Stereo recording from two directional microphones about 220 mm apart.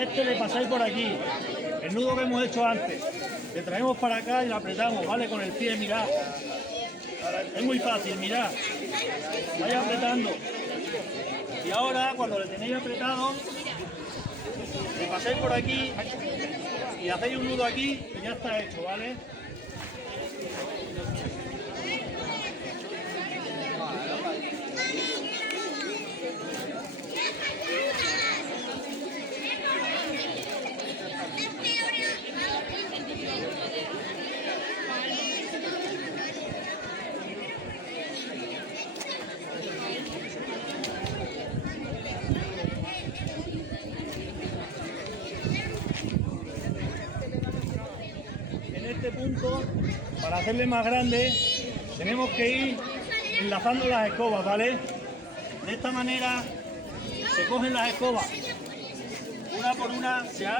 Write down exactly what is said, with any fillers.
Este le pasáis por aquí, el nudo que hemos hecho antes, le traemos para acá y lo apretamos, ¿vale? Con el pie, mirad. Es muy fácil, mirad. Vais apretando. Y ahora, cuando le tenéis apretado, le pasáis por aquí y hacéis un nudo aquí y ya está hecho, ¿vale? Este punto, para hacerle más grande, tenemos que ir enlazando las escobas, ¿vale? De esta manera se cogen las escobas, una por una se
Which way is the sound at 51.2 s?
45° left (ahead or behind).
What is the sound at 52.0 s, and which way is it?
A man's voice, 45° left (ahead or behind).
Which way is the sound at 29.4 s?
45° left (ahead or behind).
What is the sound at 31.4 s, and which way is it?
Chatter, 45° left (ahead or behind).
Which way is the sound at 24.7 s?
55° left (ahead or behind).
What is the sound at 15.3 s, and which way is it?
Speech, centre (ahead or behind).